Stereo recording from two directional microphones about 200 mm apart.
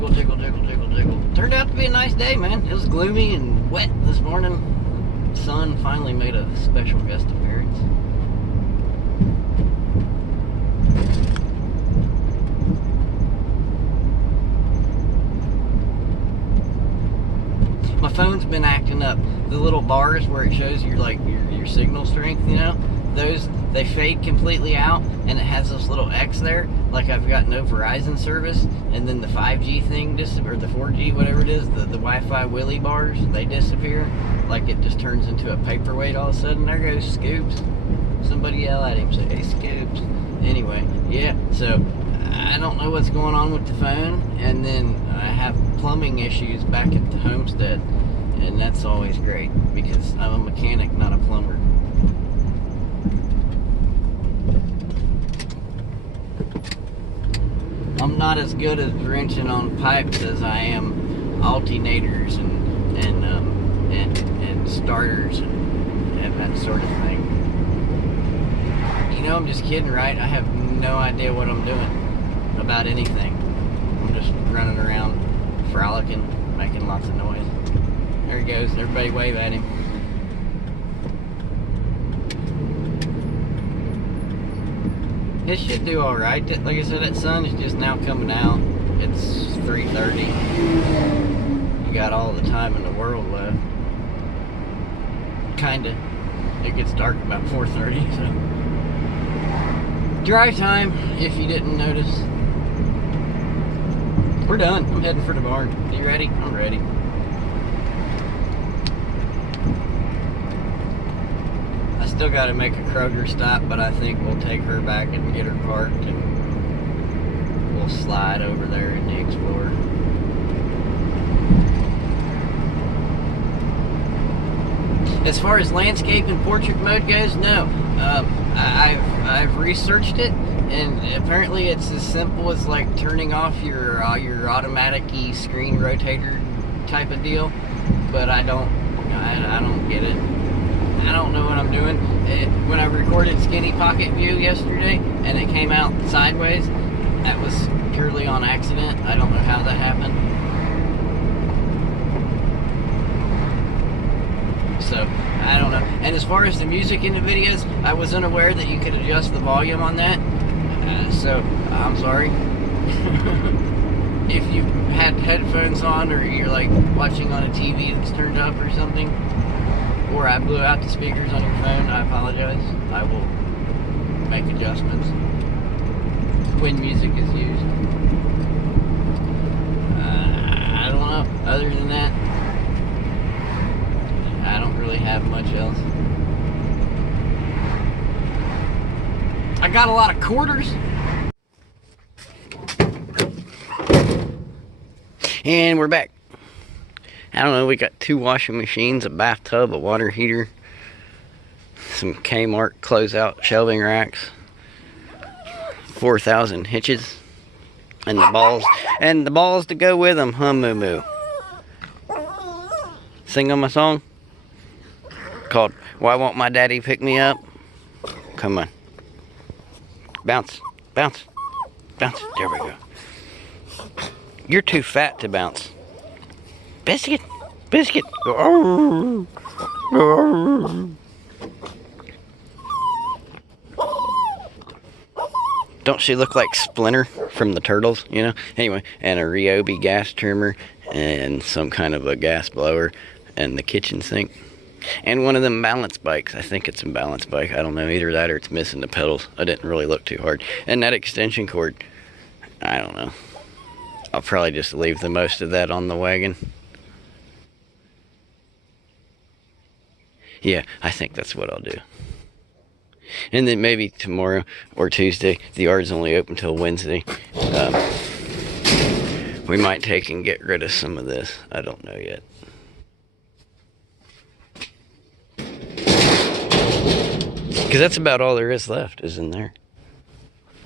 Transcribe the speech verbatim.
Jiggle, jiggle, jiggle, jiggle. Turned out to be a nice day, man. It was gloomy and wet this morning. Sun finally made a special guest appearance. My phone's been acting up. The little bars where it shows your like your, your signal strength, you know, those they fade completely out, and it has this little X there, like I've got no Verizon service, and then the five G thing dis or the four G, whatever it is, the, the Wi-Fi willy bars, they disappear, like it just turns into a paperweight all of a sudden. There goes Scoops. Somebody yell at him, say, hey Scoops. Anyway, yeah, so I don't know what's going on with the phone, and then I have plumbing issues back at the homestead, and that's always great because I'm a mechanic, not a plumber. I'm not as good at wrenching on pipes as I am alternators and and um, and, and starters and, and that sort of thing. You know, I'm just kidding, right? I have no idea what I'm doing about anything. I'm just running around, frolicking, making lots of noise. There he goes. Everybody wave at him. It should do all right. Like I said, that sun is just now coming out. It's three thirty. You got all the time in the world left. Kinda. It gets dark about four thirty, so. Dry time, if you didn't notice. We're done. I'm heading for the barn. You ready? I'm ready. Still got to make a Kroger stop, but I think we'll take her back and get her parked, and we'll slide over there in the Explorer. As far as landscape and portrait mode goes, no. Um, I've I've researched it, and apparently it's as simple as like turning off your uh, your automatic-y screen rotator type of deal. But I don't I, I don't get it. I don't know what I'm doing. It, when I recorded Skinny Pocket View yesterday and it came out sideways, that was purely on accident. I don't know how that happened. So, I don't know. And as far as the music in the videos, I was unaware that you could adjust the volume on that. Uh, so, I'm sorry. If you had headphones on or you're like watching on a T V that's turned up or something, or I blew out the speakers on your phone, I apologize. I will make adjustments when music is used. Uh, I don't know. Other than that, I don't really have much else. I got a lot of quarters. And we're back. I don't know, we got two washing machines, a bathtub, a water heater, some Kmart closeout shelving racks, four thousand hitches, and the balls, and the balls to go with them. Hum moo moo. Sing on my song called Why Won't My Daddy Pick Me Up? Come on. Bounce, bounce, bounce. There we go. You're too fat to bounce. Biscuit, biscuit. Oh. Oh. Don't she look like Splinter from the Turtles, you know? Anyway, and a Ryobi gas trimmer and some kind of a gas blower and the kitchen sink. And one of them balance bikes. I think it's a balance bike. I don't know, either that or it's missing the pedals. I didn't really look too hard. And that extension cord, I don't know. I'll probably just leave the most of that on the wagon. Yeah, I think that's what I'll do. And then maybe tomorrow or Tuesday, the yard's only open until Wednesday. Um, we might take and get rid of some of this. I don't know yet. Because that's about all there is left, is in there.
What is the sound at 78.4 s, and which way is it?
Speech, 25° left (ahead or behind).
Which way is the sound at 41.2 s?
25° left (ahead or behind).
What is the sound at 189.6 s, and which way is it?
Speech, 25° left (ahead or behind).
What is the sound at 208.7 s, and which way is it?
Speech, 10° left (ahead or behind).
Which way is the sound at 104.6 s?
25° left (ahead or behind).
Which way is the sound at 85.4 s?
25° left (ahead or behind).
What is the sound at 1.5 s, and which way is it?
Vehicle, 25° left (ahead or behind).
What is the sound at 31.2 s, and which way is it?
Speech, 25° left (ahead or behind).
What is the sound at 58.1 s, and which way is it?
Speech, 30° left (ahead or behind).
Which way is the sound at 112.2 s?
25° left (ahead or behind).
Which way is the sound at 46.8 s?
25° left (ahead or behind).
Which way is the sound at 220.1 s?
Centre (ahead or behind).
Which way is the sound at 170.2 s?
25° left (ahead or behind).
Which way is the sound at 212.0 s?
35° left (ahead or behind).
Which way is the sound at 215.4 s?
5° left (ahead or behind).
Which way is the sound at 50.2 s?
25° left (ahead or behind).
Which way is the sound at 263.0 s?
5° left (ahead or behind).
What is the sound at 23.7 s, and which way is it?
Speech, 25° left (ahead or behind).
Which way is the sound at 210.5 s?
5° left (ahead or behind).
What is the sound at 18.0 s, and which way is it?
Speech, 25° left (ahead or behind).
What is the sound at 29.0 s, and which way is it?
Speech, 25° left (ahead or behind).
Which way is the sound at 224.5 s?
5° left (ahead or behind).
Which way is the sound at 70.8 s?
25° left (ahead or behind).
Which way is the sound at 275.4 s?
55° left (ahead or behind).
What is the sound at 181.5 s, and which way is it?
Speech, 30° left (ahead or behind).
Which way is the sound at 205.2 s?
Centre (ahead or behind).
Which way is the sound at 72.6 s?
25° left (ahead or behind).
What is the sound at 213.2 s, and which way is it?
Speech, 5° left (ahead or behind).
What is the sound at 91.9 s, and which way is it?
Speech, 25° left (ahead or behind).